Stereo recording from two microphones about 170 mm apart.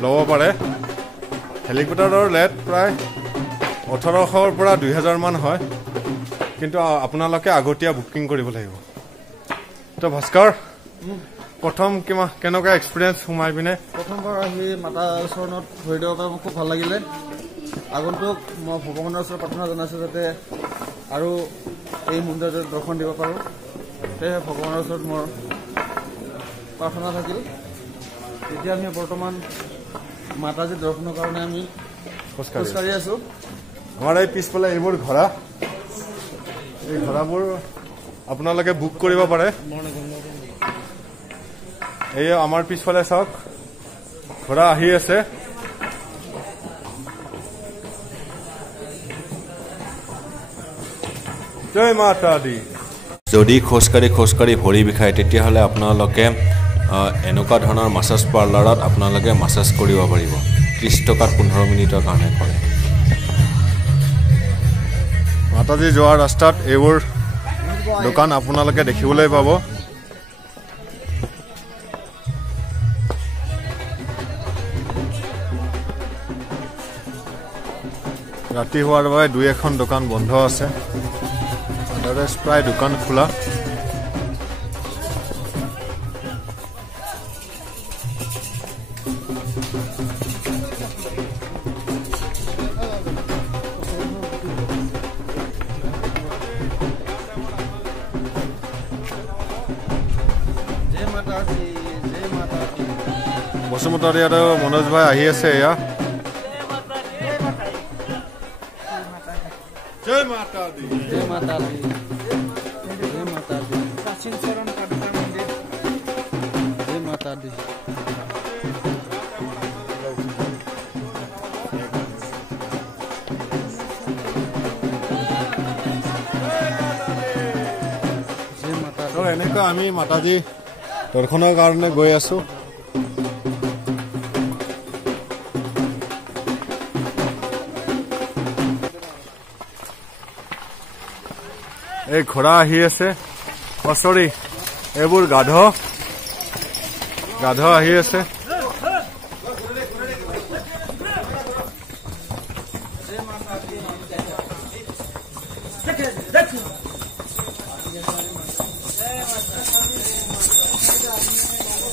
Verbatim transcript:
ল'ব পাৰে হেলিকপ্টাৰৰ ৰেট প্ৰায় ওঠৰশৰ পৰা দুই হাজাৰ মান হয় কিন্তু আপোনালোকে আগতীয়া বুকিং কৰিব লাগিব তো ভাস্কৰ প্ৰথম কিমা কেনেকুৱা এক্সপিৰিয়েন্স সোমাই পিনে প্ৰথমবাৰ আহি মাতা চৰণত ভৰি দিয়াৰ বাবে খুব ভাল লাগিলে আগন্তুক মই ভগৱানৰ ওচৰত প্ৰাৰ্থনা জনাইছো যাতে আৰু এই মন্দিৰত দৰ্শন দিব পাৰো সেয়ে ভগৱানৰ ওচৰত মোৰ প্ৰাৰ্থনা থাকিল এতিয়া আমি বৰ্তমান মাতাজী দৰ্শনৰ কাৰণে আমি খোজকাঢ়ি আছো আমাৰ এই পিছফালে এইবোৰ ঘোঁৰা এই ঘোঁৰাবোৰ আপোনালোকে বুক কৰিব পাৰে এই আমাৰ পিছফালে চাওক ঘোঁৰা আহি আছে জয় মাতা দি যদি খোজকাঢ়ি খোজকাঢ়ি ভৰি বিষায় তেতিয়াহ'লে আপোনালোকে এনেকুৱা ধৰণৰ মাছাজ পাৰ্লাৰত আপোনালোকে মাছাজ কৰিব পাৰিব ত্ৰিশ টকাত পোন্ধৰ মিনিটৰ কাৰণে কৰে মাতাজী যোৱাৰ ৰাস্তাত এইবোৰ দোকান আপোনালোকে দেখিবলৈ পাব ৰাতি হোৱাৰ বাবে দুই এখন দোকান বন্ধ আছে আদাৰৱাইজ প্ৰায় দোকান খোলা বসুমতাৰী আৰু মনোজ ভাই আহি আছে এয়া জয় মাতা দি জয় মাতা দি জয় মাতা দি প্ৰাচীন চৰণ পবিত্ৰ মন্দিৰ জয় মাতা দি জয় মাতা তো এনেকুৱা আমি মাতাজী দৰ্শনৰ কাৰণে গৈ আছো এই ঘোঁৰা আহি আছে অ সৰি এইবোৰ গাধ গাধ আহি আছে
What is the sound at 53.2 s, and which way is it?
Speech, centre (ahead or behind).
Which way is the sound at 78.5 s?
Centre (ahead or behind).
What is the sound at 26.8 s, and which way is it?
A man's voice, 20° right (ahead or behind).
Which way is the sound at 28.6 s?
15° right (ahead or behind).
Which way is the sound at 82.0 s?
Centre (ahead or behind).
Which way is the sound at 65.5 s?
Centre (ahead or behind).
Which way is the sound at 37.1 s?
5° left (ahead or behind).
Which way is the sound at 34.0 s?
15° left (ahead or behind).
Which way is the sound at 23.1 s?
10° right (ahead or behind).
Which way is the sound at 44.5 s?
10° left (ahead or behind).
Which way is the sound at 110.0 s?
5° right (ahead or behind).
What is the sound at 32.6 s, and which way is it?
Speech, 20° right (ahead or behind).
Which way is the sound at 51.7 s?
15° left (ahead or behind).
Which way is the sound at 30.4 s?
15° right (ahead or behind).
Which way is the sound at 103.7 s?
5° right (ahead or behind).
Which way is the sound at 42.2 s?
5° left (ahead or behind).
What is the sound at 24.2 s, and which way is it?
Speech, 10° right (ahead or behind).